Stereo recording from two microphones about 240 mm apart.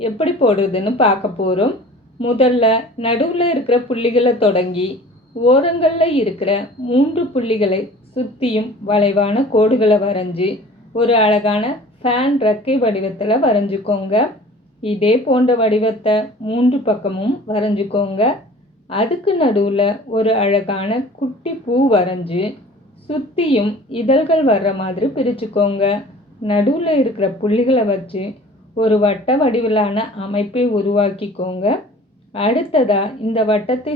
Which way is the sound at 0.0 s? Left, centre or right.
Left.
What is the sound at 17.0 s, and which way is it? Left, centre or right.
A woman's voice, left.